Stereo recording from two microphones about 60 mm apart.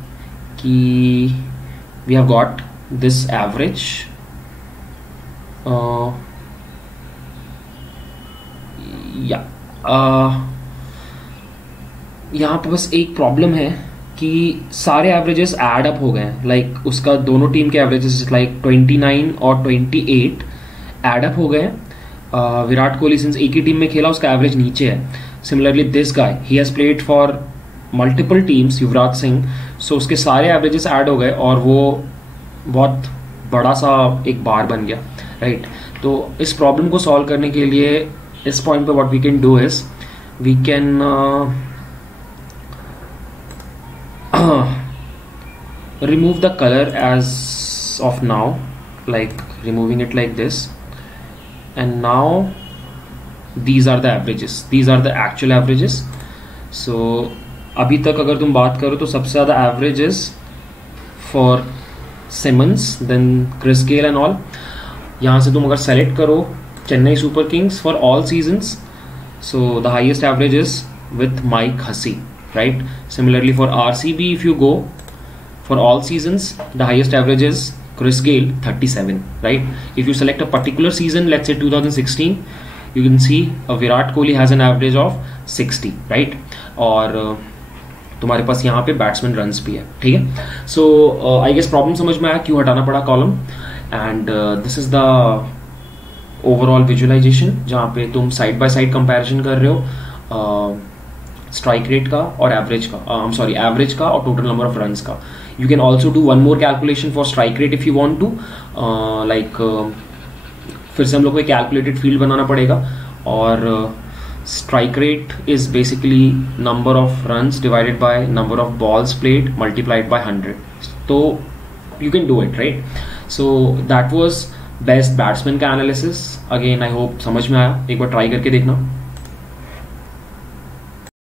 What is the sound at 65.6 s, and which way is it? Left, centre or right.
Speech, centre.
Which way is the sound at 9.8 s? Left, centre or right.
Centre.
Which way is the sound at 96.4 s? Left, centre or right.
Centre.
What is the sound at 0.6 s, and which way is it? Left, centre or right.
Speech, centre.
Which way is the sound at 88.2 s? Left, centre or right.
Centre.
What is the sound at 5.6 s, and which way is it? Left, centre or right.
Speech, centre.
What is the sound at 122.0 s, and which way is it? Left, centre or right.
Speech, left.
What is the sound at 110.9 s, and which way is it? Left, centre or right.
Speech, centre.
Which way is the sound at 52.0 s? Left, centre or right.
Centre.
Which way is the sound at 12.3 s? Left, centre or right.
Centre.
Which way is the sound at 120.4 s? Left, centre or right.
Centre.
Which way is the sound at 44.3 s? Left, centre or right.
Centre.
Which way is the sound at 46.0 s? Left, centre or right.
Centre.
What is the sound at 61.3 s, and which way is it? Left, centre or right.
Speech, centre.